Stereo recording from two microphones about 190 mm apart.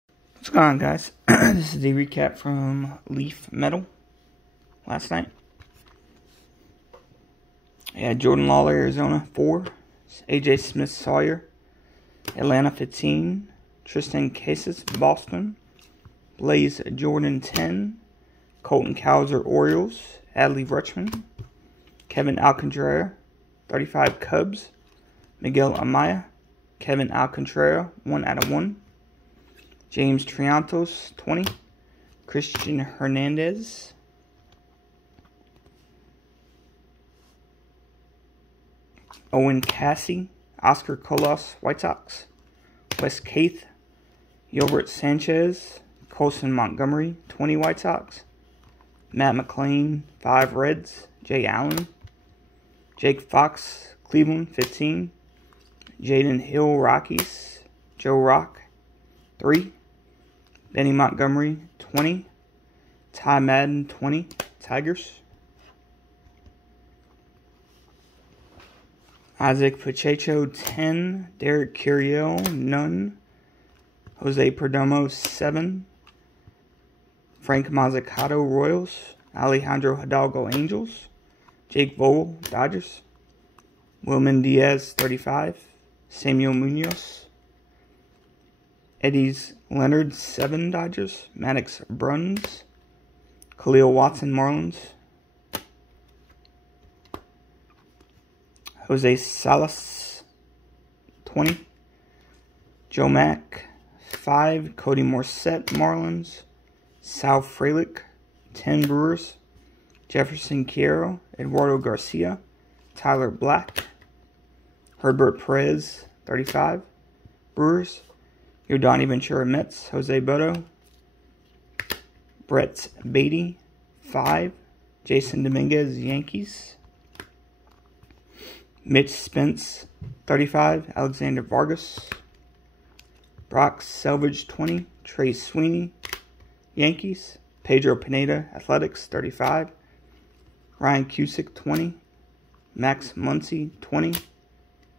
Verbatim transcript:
What's going on, guys? This is the recap from Leaf Metal last night. Yeah, Jordan Lawler, Arizona, four. A J Smith Sawyer, Atlanta, fifteen. Tristan Casas, Boston. Blaze Jordan, ten. Colton Cowser, Orioles. Adley Rutschman. Kevin Alcantara, thirty-five, Cubs. Miguel Amaya. Kevin Alcantara, one out of one. James Triantos, twenty. Christian Hernandez. Owen Cassie. Oscar Colas, White Sox. Wes Caith. Gilbert Sanchez. Colson Montgomery, twenty, White Sox. Matt McLean, five, Reds. Jay Allen. Jake Fox, Cleveland, fifteen. Jaden Hill, Rockies. Joe Rock, three. Benny Montgomery, twenty. Ty Madden, twenty, Tigers. Isaac Pacheco, ten. Derek Curiel, none. Jose Perdomo, seven. Frank Mazzucato, Royals. Alejandro Hidalgo, Angels. Jake Vogel, Dodgers. Wilman Diaz, thirty-five. Samuel Munoz. Eddie's Leonard, seven, Dodgers. Maddox Bruns. Khalil Watson, Marlins. Jose Salas, twenty. Joe Mack, five. Cody Morissette, Marlins. Sal Frelick, ten, Brewers. Jefferson Quiero, Eduardo Garcia. Tyler Black. Herbert Perez, thirty-five, Brewers. Yodani Ventura, Mets. Jose Butto. Brett Beatty, five. Jason Dominguez, Yankees. Mitch Spence, thirty-five. Alexander Vargas. Brock Selvage, twenty. Trey Sweeney, Yankees. Pedro Pineda, Athletics, thirty-five. Ryan Cusick, twenty. Max Muncy, twenty.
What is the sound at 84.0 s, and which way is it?
Speech, 15° left (ahead or behind).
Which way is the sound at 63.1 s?
15° left (ahead or behind).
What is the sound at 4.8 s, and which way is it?
Speech, 10° left (ahead or behind).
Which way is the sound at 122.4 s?
15° left (ahead or behind).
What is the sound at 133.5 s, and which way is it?
Speech, 15° left (ahead or behind).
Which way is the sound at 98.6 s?
10° left (ahead or behind).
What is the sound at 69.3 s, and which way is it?
Speech, 10° left (ahead or behind).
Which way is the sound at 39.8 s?
10° left (ahead or behind).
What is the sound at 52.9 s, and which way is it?
Speech, 15° left (ahead or behind).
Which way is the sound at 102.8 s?
15° left (ahead or behind).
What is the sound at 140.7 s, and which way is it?
Speech, 15° left (ahead or behind).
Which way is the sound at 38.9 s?
10° left (ahead or behind).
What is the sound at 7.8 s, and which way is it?
Speech, 10° left (ahead or behind).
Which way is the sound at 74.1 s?
15° left (ahead or behind).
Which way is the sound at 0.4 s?
5° left (ahead or behind).